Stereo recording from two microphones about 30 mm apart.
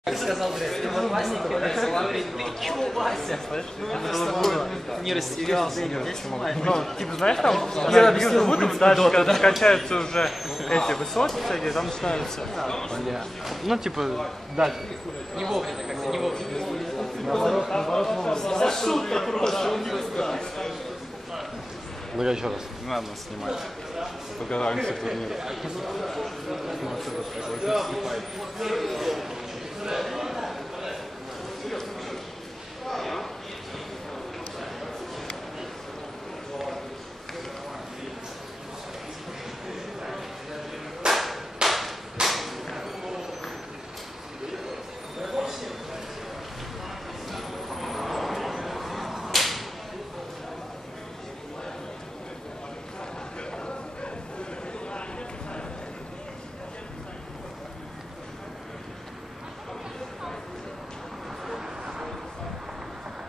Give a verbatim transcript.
Как сказал одноклассникам, Слава говорит, ты чё, Вася? Не растерялся. Ну, типа, знаешь, там, я объяснил, будут дальше, когда качаются уже эти высоты всякие, там становятся. Ну, типа, дальше. Не вовремя, как-то не вовремя. Наоборот, наоборот, наоборот. Шутка просто. Ну, я еще раз. Не надо снимать. Покатаемся турнира.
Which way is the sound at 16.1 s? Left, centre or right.
Centre.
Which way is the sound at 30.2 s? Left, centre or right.
Centre.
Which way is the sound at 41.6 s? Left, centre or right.
Centre.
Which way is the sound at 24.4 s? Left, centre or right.
Left.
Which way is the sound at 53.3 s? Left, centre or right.
Left.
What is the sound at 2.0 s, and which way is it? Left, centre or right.
A man's voice, centre.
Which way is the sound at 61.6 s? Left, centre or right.
Centre.